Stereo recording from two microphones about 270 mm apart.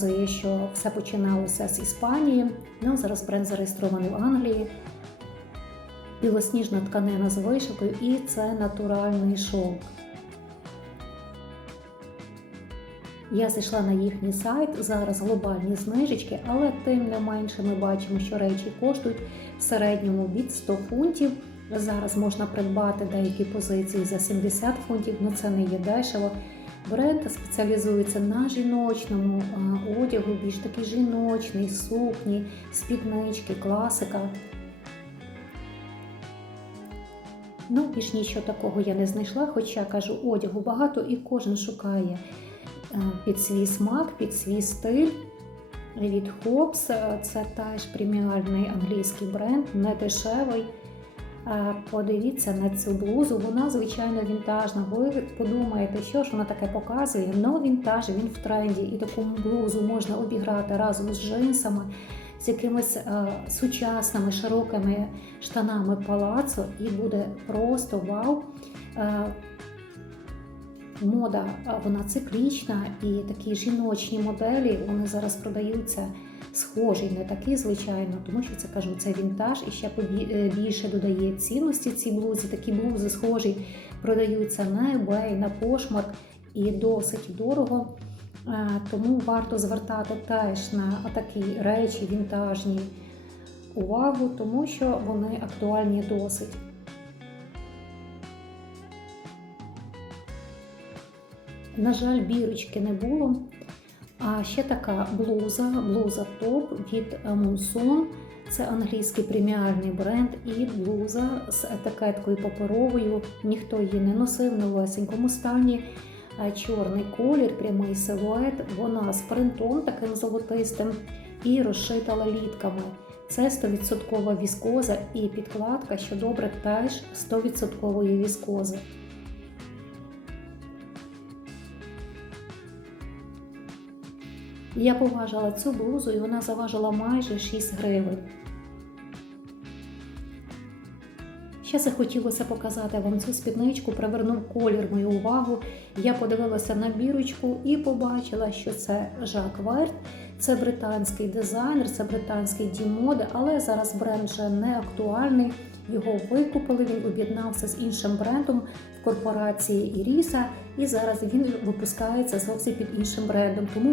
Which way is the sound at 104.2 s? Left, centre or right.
Centre.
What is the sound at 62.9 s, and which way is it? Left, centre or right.
A woman's voice, centre.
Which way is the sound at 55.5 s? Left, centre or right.
Centre.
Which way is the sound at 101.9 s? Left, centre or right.
Centre.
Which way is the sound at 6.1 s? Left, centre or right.
Centre.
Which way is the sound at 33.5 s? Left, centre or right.
Centre.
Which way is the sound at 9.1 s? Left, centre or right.
Centre.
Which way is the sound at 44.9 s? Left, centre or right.
Centre.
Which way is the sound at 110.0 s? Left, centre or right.
Centre.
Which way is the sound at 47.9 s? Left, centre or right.
Centre.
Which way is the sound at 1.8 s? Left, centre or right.
Centre.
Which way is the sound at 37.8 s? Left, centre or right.
Centre.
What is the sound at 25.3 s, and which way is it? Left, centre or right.
A woman's voice, centre.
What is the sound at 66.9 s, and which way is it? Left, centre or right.
A woman's voice, centre.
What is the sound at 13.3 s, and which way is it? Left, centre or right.
A woman's voice, centre.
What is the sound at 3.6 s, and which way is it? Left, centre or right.
A woman's voice, centre.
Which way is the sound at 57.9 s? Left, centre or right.
Centre.